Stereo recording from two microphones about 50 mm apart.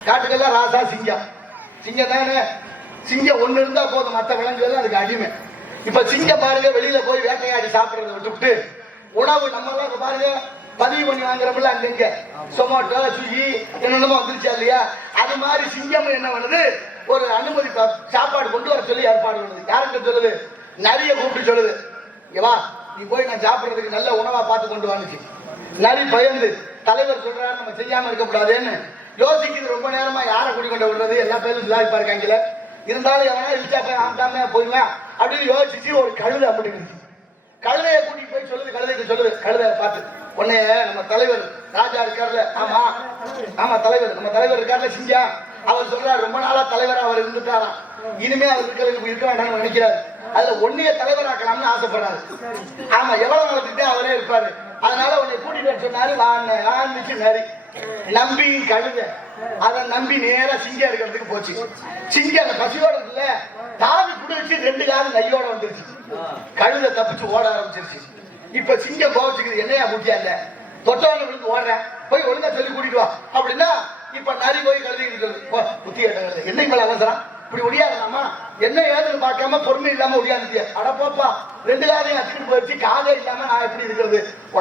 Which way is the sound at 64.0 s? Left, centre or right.
Right.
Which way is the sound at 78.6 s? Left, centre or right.
Right.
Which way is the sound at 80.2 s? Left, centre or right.
Left.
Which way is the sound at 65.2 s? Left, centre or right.
Right.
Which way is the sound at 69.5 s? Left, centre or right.
Left.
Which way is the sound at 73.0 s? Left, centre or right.
Right.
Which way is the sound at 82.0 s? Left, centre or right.
Left.